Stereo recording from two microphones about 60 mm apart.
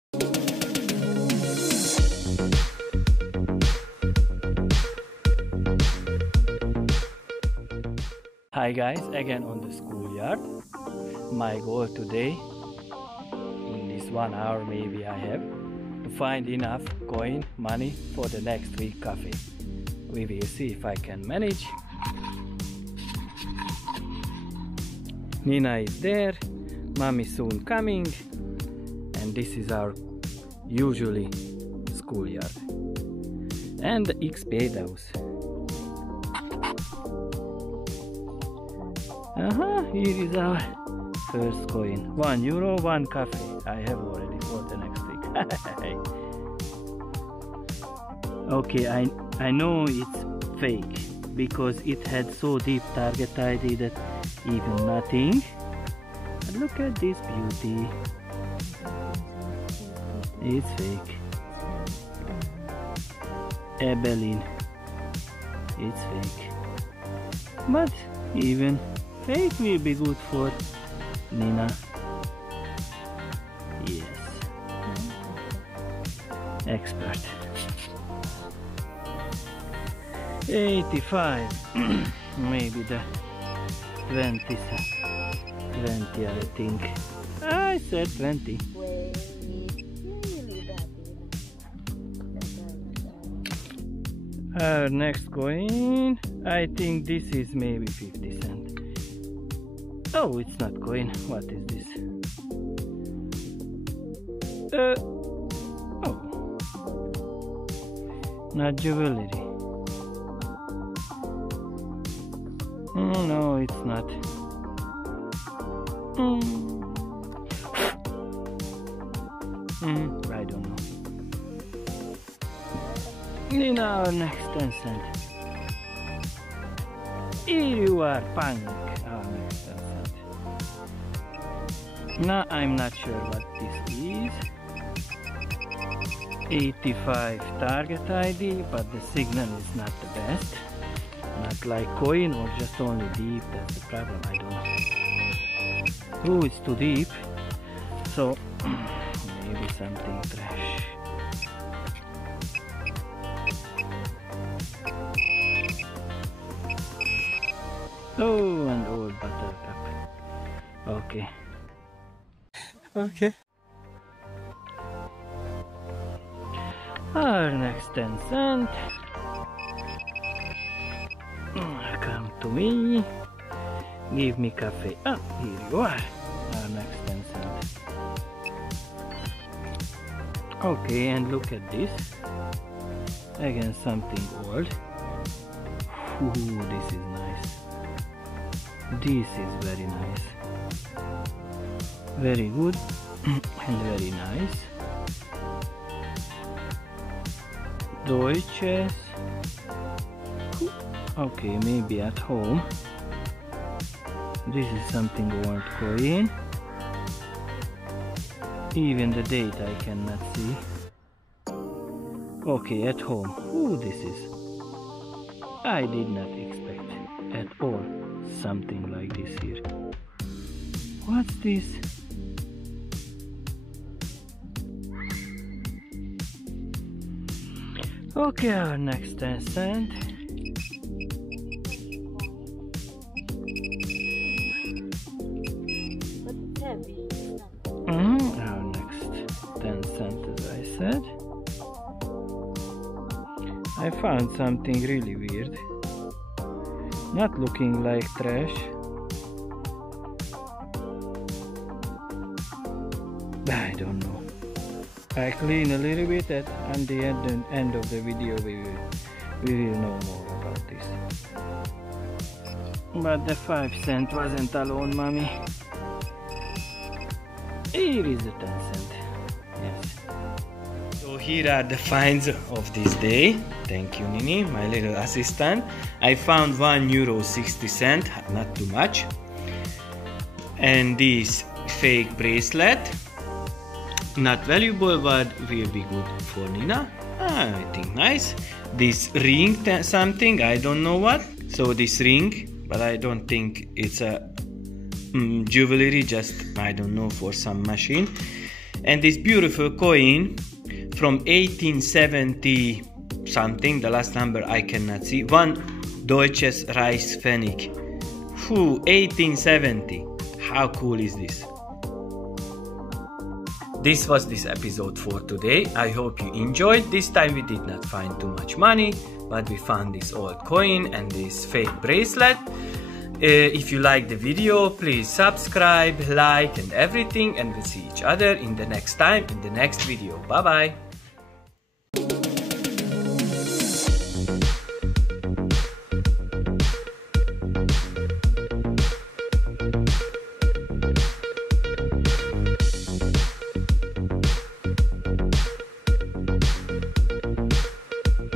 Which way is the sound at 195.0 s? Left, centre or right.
Centre.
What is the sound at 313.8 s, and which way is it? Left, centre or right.
Speech, right.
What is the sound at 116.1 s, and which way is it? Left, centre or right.
Music, centre.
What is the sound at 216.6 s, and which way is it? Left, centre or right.
Music, centre.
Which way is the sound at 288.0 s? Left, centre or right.
Centre.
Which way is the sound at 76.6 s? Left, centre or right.
Centre.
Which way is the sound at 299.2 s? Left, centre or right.
Centre.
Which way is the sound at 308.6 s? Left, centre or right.
Centre.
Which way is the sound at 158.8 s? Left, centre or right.
Centre.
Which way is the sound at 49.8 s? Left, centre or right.
Centre.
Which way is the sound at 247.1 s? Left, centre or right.
Centre.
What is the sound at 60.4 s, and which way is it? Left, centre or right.
Speech, centre.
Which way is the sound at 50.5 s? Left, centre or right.
Left.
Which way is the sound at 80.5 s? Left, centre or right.
Left.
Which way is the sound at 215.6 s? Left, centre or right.
Centre.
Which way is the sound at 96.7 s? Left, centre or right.
Centre.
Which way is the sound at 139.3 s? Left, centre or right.
Centre.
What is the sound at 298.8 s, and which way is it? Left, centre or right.
Speech, centre.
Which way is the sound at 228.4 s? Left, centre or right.
Centre.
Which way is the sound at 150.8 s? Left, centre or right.
Centre.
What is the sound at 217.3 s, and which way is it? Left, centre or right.
Speech, centre.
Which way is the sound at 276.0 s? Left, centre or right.
Right.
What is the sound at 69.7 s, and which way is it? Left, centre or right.
Speech, centre.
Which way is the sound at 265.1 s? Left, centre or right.
Centre.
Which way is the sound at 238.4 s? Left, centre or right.
Centre.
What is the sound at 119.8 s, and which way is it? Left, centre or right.
Speech, centre.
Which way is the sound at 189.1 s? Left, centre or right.
Left.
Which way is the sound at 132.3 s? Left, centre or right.
Left.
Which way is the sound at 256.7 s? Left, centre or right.
Centre.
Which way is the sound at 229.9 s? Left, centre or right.
Centre.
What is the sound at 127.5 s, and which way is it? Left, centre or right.
Speech, left.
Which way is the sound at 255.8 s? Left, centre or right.
Centre.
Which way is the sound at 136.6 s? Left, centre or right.
Left.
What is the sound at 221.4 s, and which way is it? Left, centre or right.
Speech, left.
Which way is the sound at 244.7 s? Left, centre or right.
Centre.